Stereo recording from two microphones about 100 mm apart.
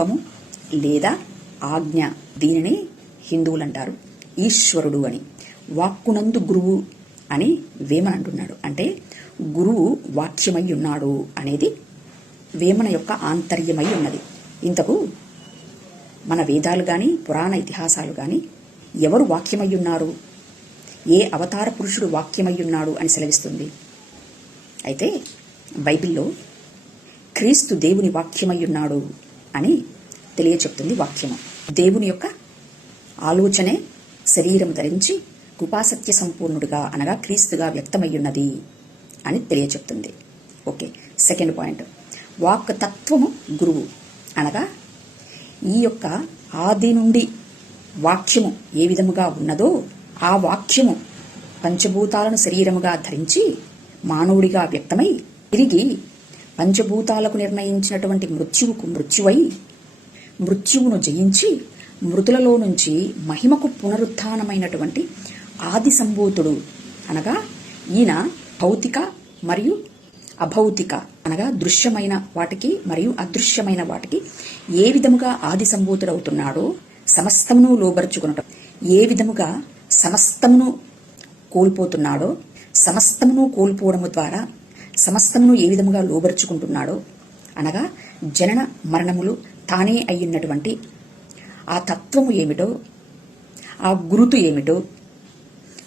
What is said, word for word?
లేదా ఆజ్ఞ, దీనిని హిందువులు అంటారు ఈశ్వరుడు అని. వాక్కునందు గురువు అని వేమన అంటున్నాడు. అంటే గురువు వాక్యమై ఉన్నాడు అనేది వేమన యొక్క ఆంతర్యమై ఉన్నది. ఇంతకు మన వేదాలు గాని పురాణ ఇతిహాసాలు గాని ఎవరు వాక్యమై ఉన్నారు, ఏ అవతార పురుషుడు వాక్యమై ఉన్నాడు అని సెలవిస్తుంది. అయితే బైబిల్లో క్రీస్తు దేవుని వాక్యమై ఉన్నాడు అని తెలియచెప్తుంది వాక్యము. దేవుని యొక్క ఆలోచనే శరీరం ధరించి కృపాసత్య సంపూర్ణుడిగా అనగా క్రీస్తుగా వ్యక్తమయ్యున్నది అని తెలియచెప్తుంది. ఓకే, సెకండ్ పాయింట్, వాక్ తత్వము గురువు అనగా ఈ యొక్క ఆది నుండి వాక్యము ఏ విధముగా ఉన్నదో ఆ వాక్యము పంచభూతాలను శరీరముగా ధరించి మానవుడిగా వ్యక్తమై తిరిగి పంచభూతాలకు నిర్ణయించినటువంటి మృత్యువుకు మృత్యువై మృత్యువును జయించి మృతులలో నుంచి మహిమకు పునరుత్థానమైనటువంటి ఆది సంభూతుడు అనగా ఈయన భౌతిక మరియు అభౌతిక అనగా దృశ్యమైన వాటికి మరియు అదృశ్యమైన వాటికి ఏ విధముగా ఆది సంభూతుడవుతున్నాడో సమస్తమును లోబరుచుకునటం, ఏ విధముగా సమస్తమును కోల్పోతున్నాడో సమస్తమును కోల్పోవడము ద్వారా సమస్తమును ఏ విధముగా లోబరుచుకుంటున్నాడో అనగా జనన మరణములు తానే అయ్యున్నటువంటి ఆ తత్వము ఏమిటో, ఆ గురుతు ఏమిటో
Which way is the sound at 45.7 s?
25° left (ahead or behind).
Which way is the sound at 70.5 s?
20° left (ahead or behind).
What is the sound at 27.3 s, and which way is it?
A woman's voice, 25° left (ahead or behind).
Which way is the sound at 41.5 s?
15° left (ahead or behind).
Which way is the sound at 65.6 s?
20° left (ahead or behind).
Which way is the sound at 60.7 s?
20° left (ahead or behind).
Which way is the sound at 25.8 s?
25° left (ahead or behind).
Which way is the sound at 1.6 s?
25° left (ahead or behind).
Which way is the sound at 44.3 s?
20° left (ahead or behind).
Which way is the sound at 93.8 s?
25° left (ahead or behind).